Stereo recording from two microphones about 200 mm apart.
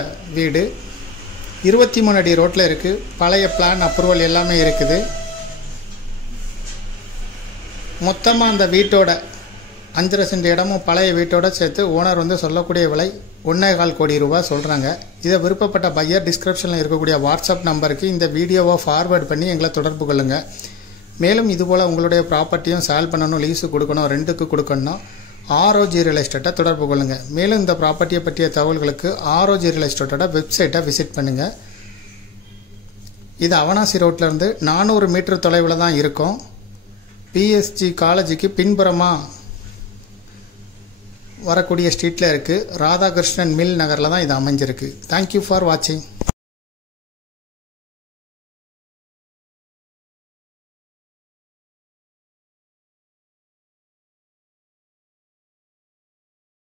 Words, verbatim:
வீடு இருபத்தி மூணு அடி ரோட்டில் இருக்குது. பழைய பிளான் அப்ரூவல் எல்லாமே இருக்குது. மொத்தமாக அந்த வீட்டோட அஞ்சரை சென்ட் இடமும் பழைய வீட்டோட சேர்த்து ஓனர் வந்து சொல்லக்கூடிய விலை ஒன்றே கால் கோடி ரூபாய் சொல்கிறாங்க. இதை விருப்பப்பட்ட பையர் டிஸ்கிரிப்ஷனில் இருக்கக்கூடிய வாட்ஸ்அப் நம்பருக்கு இந்த வீடியோவை ஃபார்வேர்ட் பண்ணி எங்களை தொடர்பு கொள்ளுங்கள். மேலும் இதுபோல் உங்களுடைய ப்ராப்பர்ட்டியும் சேல் பண்ணணும், லீஸு கொடுக்கணும், ரெண்டுக்கு கொடுக்கணும்னா ஆர்ஓஜி ரியல் எஸ்டேட்டை தொடர்பு கொள்ளுங்கள். மேலும் இந்த ப்ராப்பர்ட்டியை பற்றிய தகவல்களுக்கு ஆர்ஓஜி ரியல் எஸ்டேட்டோட வெப்சைட்டை விசிட் பண்ணுங்கள். இது அவனாசி ரோட்லேருந்து நானூறு மீட்டர் தொலைவில் தான் இருக்கும். பிஎஸ்ஜி காலேஜுக்கு பின்புறமாக வரக்கூடிய ஸ்ட்ரீட்டில் இருக்குது. ராதாகிருஷ்ணன் மில் நகரில் தான் இது அமைஞ்சிருக்கு. தேங்க்யூ ஃபார் வாட்சிங்.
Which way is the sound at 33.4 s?
50° left (ahead or behind).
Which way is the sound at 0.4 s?
45° left (ahead or behind).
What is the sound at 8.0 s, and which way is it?
Speech, 45° left (ahead or behind).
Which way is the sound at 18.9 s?
45° left (ahead or behind).